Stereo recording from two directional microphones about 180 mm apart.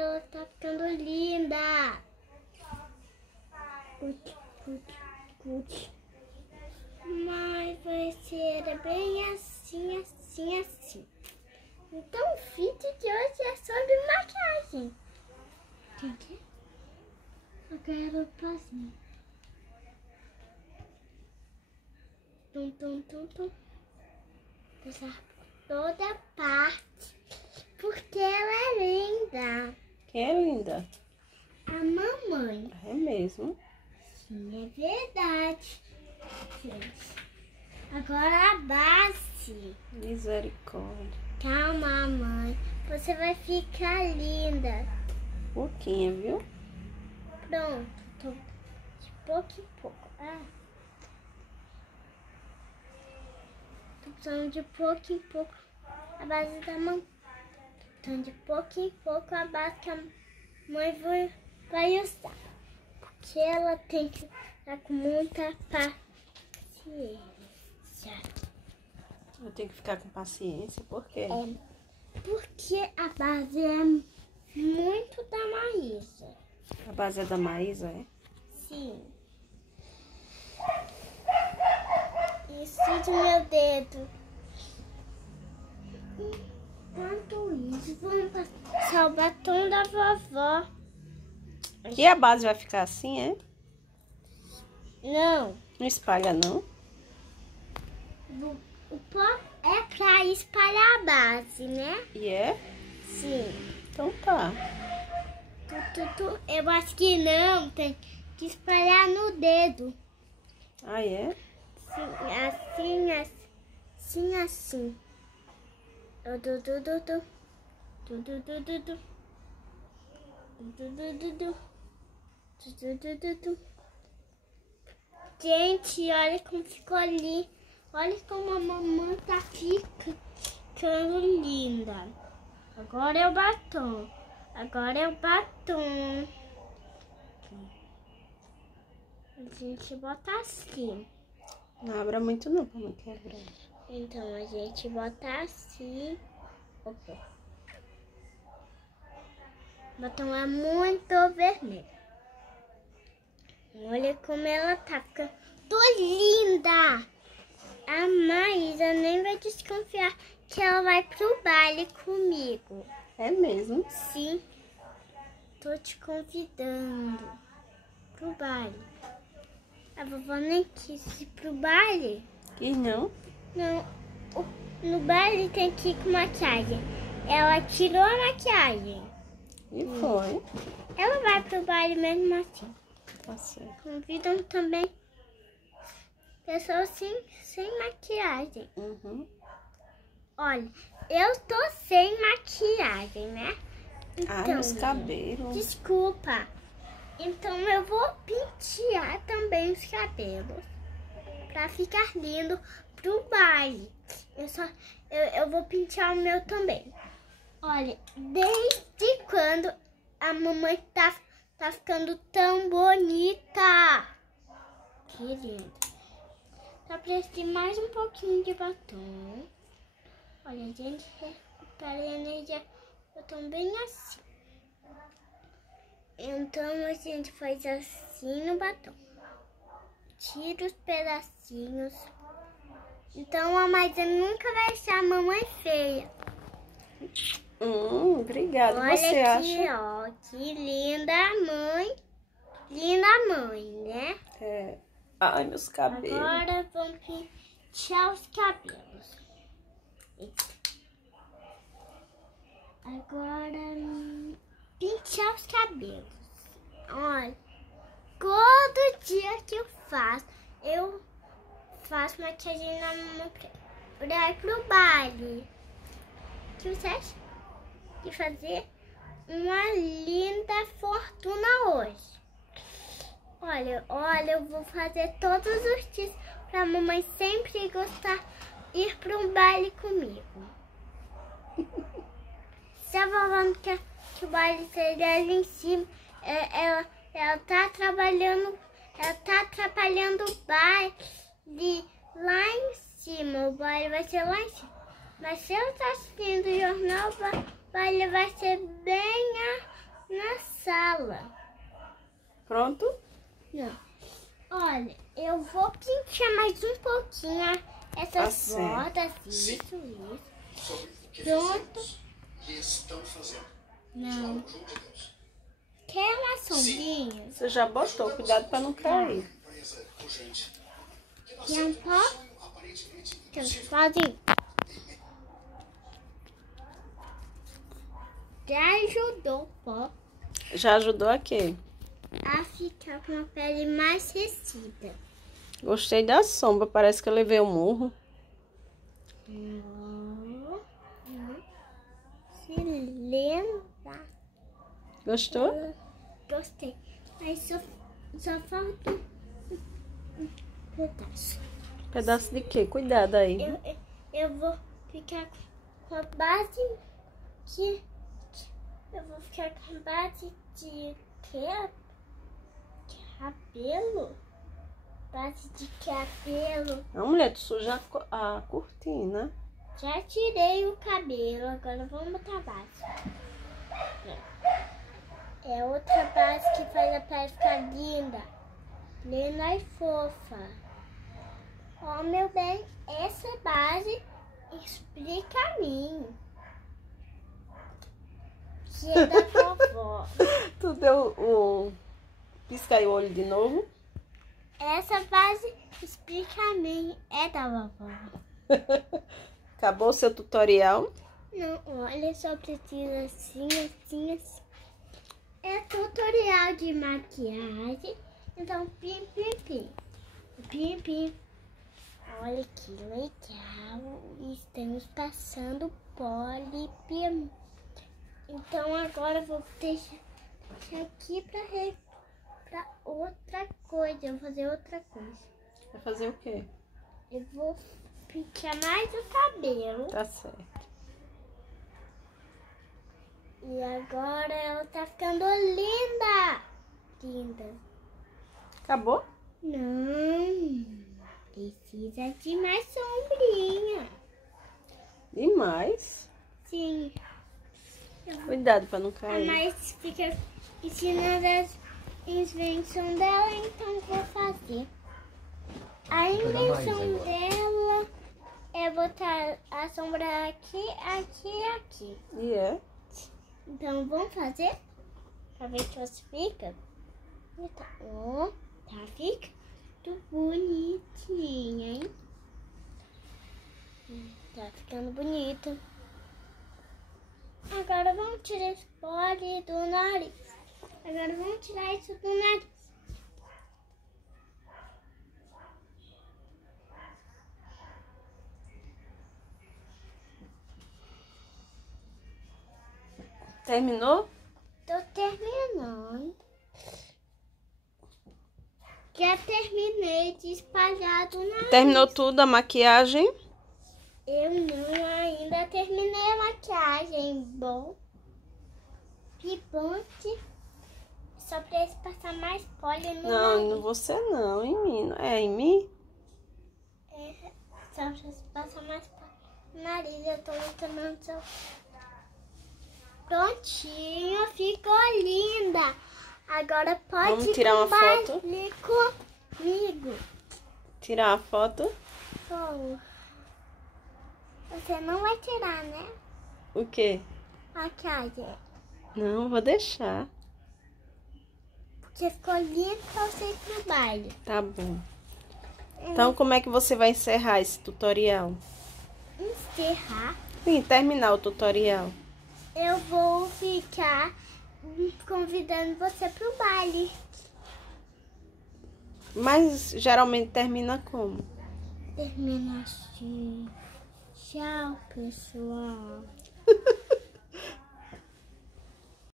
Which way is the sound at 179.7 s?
15° left (ahead or behind).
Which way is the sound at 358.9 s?
20° right (ahead or behind).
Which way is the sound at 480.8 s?
45° right (ahead or behind).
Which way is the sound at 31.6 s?
50° right (ahead or behind).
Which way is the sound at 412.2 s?
15° right (ahead or behind).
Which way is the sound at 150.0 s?
25° right (ahead or behind).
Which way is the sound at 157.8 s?
5° right (ahead or behind).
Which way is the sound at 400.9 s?
45° right (ahead or behind).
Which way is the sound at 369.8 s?
25° right (ahead or behind).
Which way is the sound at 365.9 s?
15° right (ahead or behind).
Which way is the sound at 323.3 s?
35° right (ahead or behind).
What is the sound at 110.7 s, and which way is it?
Speech, 10° left (ahead or behind).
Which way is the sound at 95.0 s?
25° right (ahead or behind).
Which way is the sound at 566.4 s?
10° left (ahead or behind).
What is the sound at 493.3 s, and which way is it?
A woman's voice, 10° left (ahead or behind).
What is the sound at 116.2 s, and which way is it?
A child's voice, 15° right (ahead or behind).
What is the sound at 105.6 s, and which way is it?
A child's voice, 25° right (ahead or behind).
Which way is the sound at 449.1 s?
45° right (ahead or behind).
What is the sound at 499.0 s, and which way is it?
A child's voice, 40° right (ahead or behind).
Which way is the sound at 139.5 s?
15° right (ahead or behind).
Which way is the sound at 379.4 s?
20° right (ahead or behind).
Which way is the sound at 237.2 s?
10° left (ahead or behind).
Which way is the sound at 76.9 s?
10° left (ahead or behind).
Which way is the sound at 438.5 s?
15° left (ahead or behind).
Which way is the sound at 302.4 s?
10° left (ahead or behind).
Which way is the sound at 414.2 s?
30° right (ahead or behind).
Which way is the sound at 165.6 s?
15° right (ahead or behind).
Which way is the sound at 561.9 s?
15° right (ahead or behind).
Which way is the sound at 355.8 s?
20° right (ahead or behind).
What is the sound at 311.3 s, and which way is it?
A child's voice, 35° right (ahead or behind).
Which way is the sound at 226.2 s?
Centre (ahead or behind).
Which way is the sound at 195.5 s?
10° right (ahead or behind).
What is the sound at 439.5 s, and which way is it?
A child's voice, 40° right (ahead or behind).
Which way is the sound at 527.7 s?
10° right (ahead or behind).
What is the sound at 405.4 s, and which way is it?
Child singing, 55° right (ahead or behind).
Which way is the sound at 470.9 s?
45° right (ahead or behind).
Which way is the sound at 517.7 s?
35° right (ahead or behind).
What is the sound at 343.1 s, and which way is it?
A child's voice, 10° right (ahead or behind).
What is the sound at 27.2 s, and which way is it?
Child singing, 20° right (ahead or behind).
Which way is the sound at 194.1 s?
10° left (ahead or behind).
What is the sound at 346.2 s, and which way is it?
A child's voice, 40° right (ahead or behind).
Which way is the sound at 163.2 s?
15° left (ahead or behind).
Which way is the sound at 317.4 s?
5° left (ahead or behind).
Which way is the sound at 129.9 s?
30° right (ahead or behind).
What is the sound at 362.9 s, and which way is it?
A child's voice, 25° right (ahead or behind).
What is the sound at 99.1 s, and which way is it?
A child's voice, 50° right (ahead or behind).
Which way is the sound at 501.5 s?
Centre (ahead or behind).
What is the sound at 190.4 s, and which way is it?
A child's voice, 10° right (ahead or behind).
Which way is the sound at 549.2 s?
15° right (ahead or behind).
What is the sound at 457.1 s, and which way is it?
Child singing, 40° right (ahead or behind).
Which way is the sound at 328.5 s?
50° right (ahead or behind).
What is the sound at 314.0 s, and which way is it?
A woman's voice, 25° right (ahead or behind).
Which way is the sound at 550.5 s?
10° left (ahead or behind).